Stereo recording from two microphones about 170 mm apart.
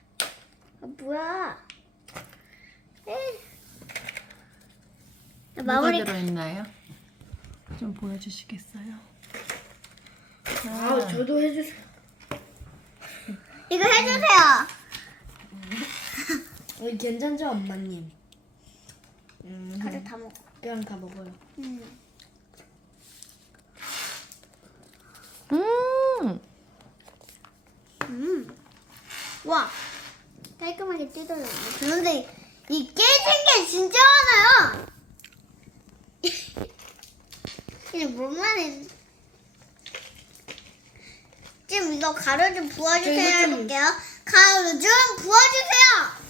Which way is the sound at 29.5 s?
5° right (ahead or behind).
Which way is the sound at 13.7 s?
10° right (ahead or behind).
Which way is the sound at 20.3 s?
20° left (ahead or behind).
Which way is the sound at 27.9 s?
10° right (ahead or behind).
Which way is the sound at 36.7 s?
60° left (ahead or behind).